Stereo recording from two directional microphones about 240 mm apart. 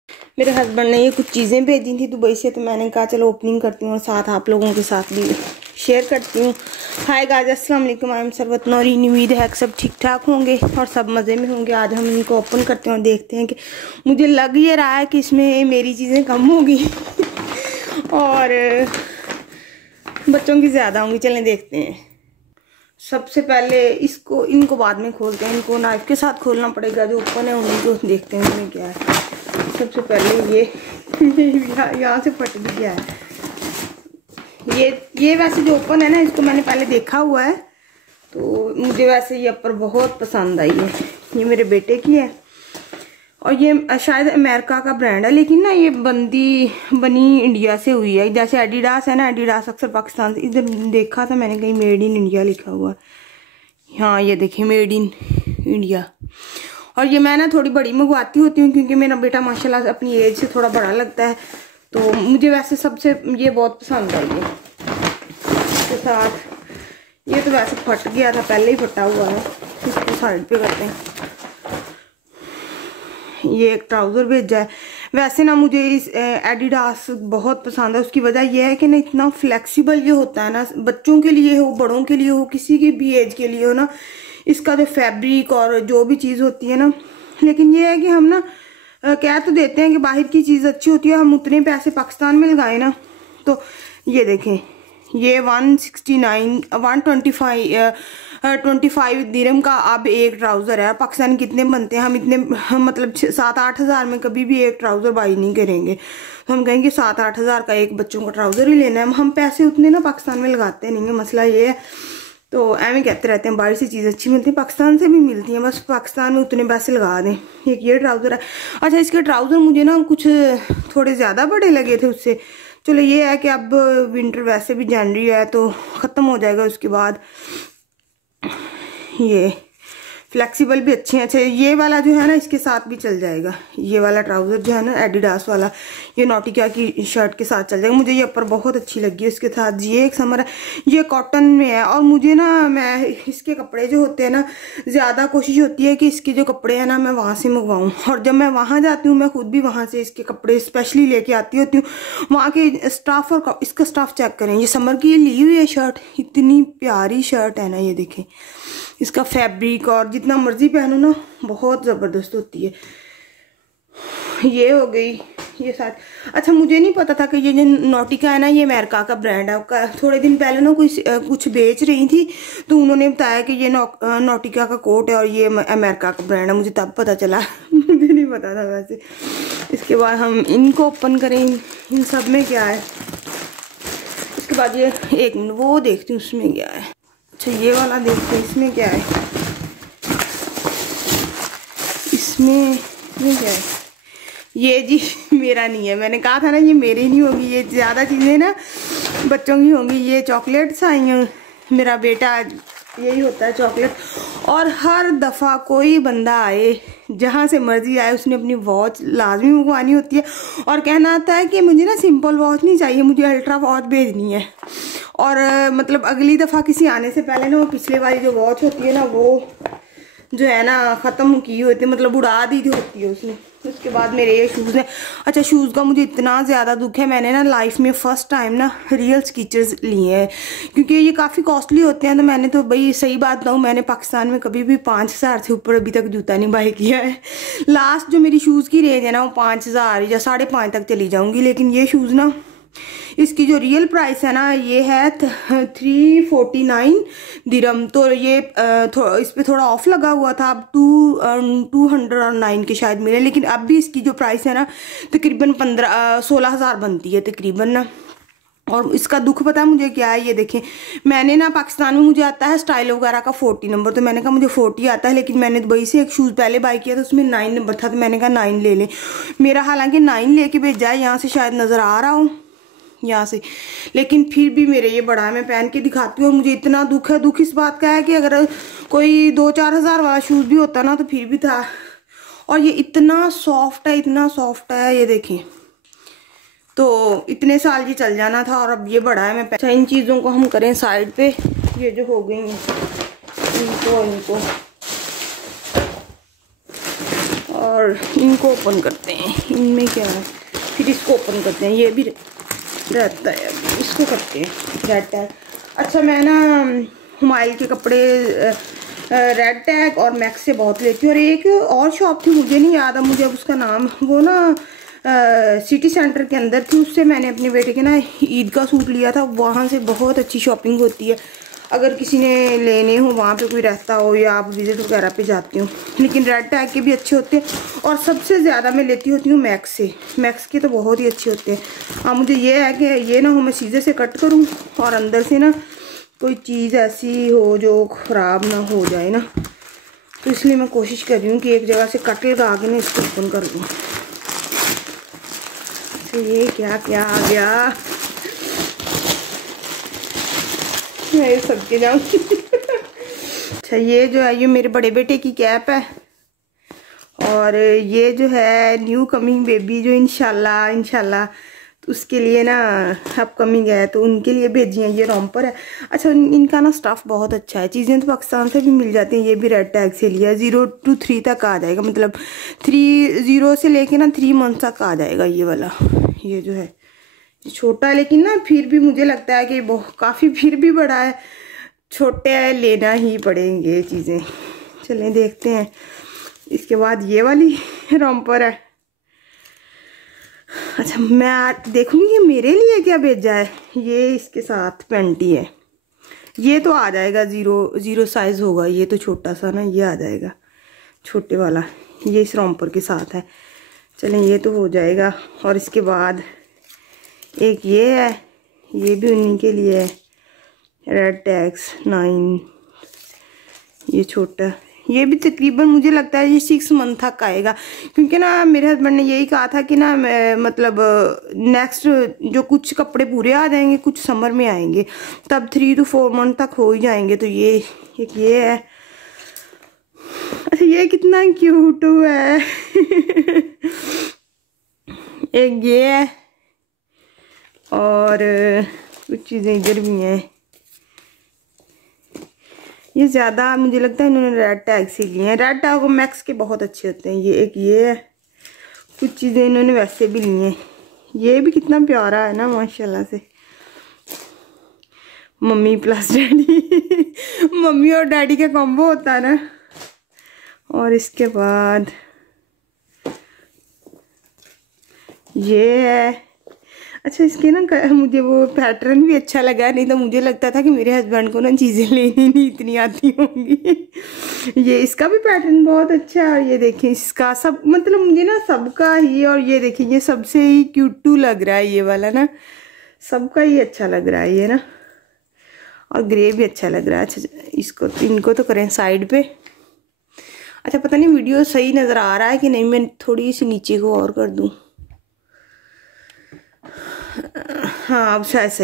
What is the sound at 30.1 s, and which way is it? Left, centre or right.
A woman's voice, right.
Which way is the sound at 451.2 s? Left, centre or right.
Right.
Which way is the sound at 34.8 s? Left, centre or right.
Right.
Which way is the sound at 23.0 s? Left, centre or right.
Right.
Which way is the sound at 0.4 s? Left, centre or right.
Right.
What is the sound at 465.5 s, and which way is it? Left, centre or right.
Speech, right.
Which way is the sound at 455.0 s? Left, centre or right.
Right.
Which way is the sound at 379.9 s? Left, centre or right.
Right.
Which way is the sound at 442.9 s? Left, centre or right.
Right.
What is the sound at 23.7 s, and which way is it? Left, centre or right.
A woman's voice, right.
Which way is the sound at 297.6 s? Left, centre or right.
Right.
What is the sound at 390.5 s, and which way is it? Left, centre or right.
Speech, right.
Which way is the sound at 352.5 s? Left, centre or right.
Right.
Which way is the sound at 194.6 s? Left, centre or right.
Right.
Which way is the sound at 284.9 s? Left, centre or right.
Right.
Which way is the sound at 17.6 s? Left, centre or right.
Right.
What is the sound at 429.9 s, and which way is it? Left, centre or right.
Speech, right.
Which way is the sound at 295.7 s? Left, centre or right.
Centre.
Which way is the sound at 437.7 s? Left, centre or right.
Right.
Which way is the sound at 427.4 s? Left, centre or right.
Right.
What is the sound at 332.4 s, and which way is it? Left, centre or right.
Speech, right.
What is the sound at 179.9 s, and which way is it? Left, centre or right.
Speech, right.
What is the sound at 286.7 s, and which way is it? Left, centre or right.
A woman's voice, right.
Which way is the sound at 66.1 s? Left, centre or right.
Right.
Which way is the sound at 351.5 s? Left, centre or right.
Right.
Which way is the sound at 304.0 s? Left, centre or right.
Centre.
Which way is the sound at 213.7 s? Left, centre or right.
Right.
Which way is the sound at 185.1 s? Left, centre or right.
Right.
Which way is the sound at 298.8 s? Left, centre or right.
Right.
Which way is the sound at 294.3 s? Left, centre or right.
Right.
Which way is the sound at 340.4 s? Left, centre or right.
Right.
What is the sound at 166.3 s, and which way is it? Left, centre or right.
Speech, right.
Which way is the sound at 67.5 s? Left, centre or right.
Right.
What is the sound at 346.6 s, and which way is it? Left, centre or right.
Speech, right.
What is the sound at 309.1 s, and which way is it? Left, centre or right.
Speech, right.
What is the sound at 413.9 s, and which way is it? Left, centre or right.
Speech, right.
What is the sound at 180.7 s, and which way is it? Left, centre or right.
Speech, right.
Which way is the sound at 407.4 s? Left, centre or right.
Right.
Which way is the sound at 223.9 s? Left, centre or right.
Right.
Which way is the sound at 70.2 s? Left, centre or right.
Right.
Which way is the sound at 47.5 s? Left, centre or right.
Right.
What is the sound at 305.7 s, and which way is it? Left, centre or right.
A woman's voice, right.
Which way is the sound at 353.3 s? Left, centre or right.
Right.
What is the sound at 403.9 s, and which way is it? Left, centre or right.
Speech, right.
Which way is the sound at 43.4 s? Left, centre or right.
Right.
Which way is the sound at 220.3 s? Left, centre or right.
Right.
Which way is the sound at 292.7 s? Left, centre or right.
Centre.